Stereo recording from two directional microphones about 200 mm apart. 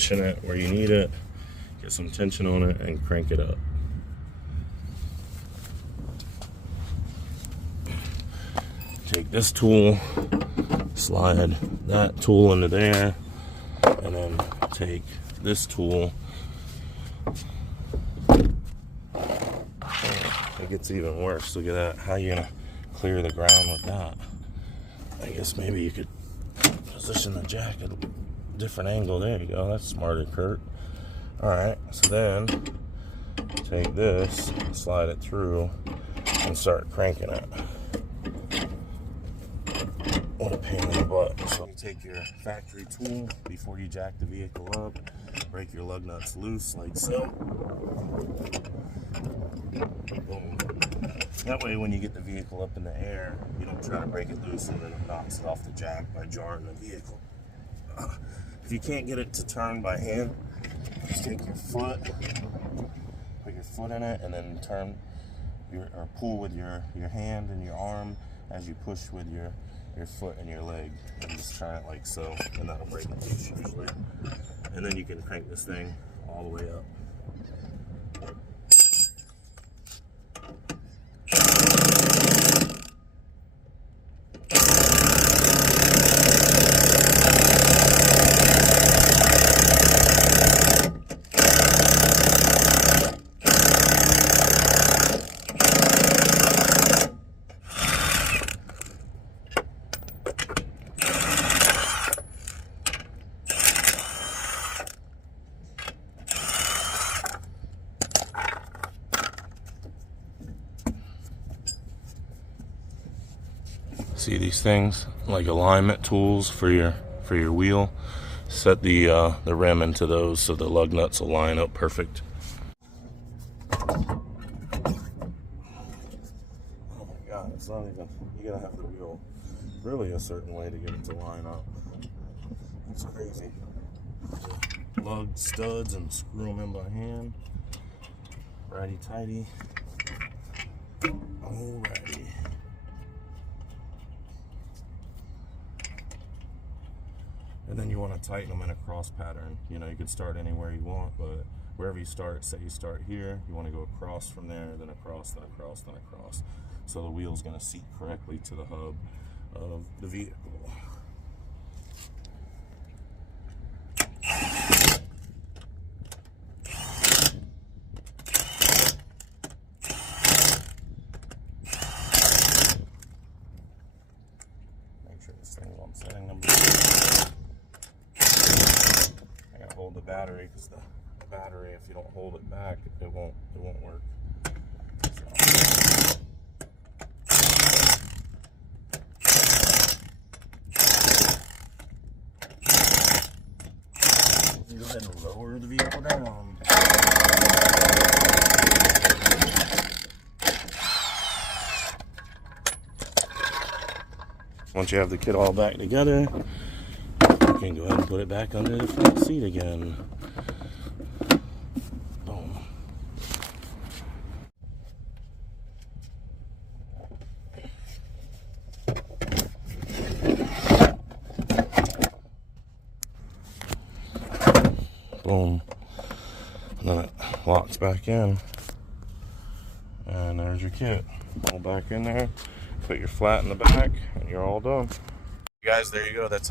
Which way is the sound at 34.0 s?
20° right (ahead or behind).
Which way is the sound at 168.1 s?
5° right (ahead or behind).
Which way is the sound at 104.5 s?
5° left (ahead or behind).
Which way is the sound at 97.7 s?
Centre (ahead or behind).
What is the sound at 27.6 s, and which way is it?
Speech, 20° right (ahead or behind).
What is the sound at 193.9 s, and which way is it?
Ratchet, 10° right (ahead or behind).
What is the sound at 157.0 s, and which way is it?
Speech, 5° right (ahead or behind).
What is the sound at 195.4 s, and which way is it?
Sewing machine, 5° right (ahead or behind).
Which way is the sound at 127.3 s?
10° right (ahead or behind).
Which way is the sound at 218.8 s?
60° right (ahead or behind).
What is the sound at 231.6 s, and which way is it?
Speech, 25° left (ahead or behind).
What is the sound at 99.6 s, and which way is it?
Keys jangling, centre (ahead or behind).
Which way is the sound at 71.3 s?
Centre (ahead or behind).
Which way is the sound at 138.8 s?
Centre (ahead or behind).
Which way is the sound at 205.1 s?
15° right (ahead or behind).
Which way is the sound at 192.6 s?
10° right (ahead or behind).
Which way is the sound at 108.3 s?
10° left (ahead or behind).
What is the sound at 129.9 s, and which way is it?
Speech, 15° right (ahead or behind).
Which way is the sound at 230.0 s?
30° left (ahead or behind).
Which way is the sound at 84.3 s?
Centre (ahead or behind).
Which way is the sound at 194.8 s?
Centre (ahead or behind).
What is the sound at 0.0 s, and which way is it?
Speech, 50° right (ahead or behind).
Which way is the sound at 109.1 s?
5° right (ahead or behind).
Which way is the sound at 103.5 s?
5° left (ahead or behind).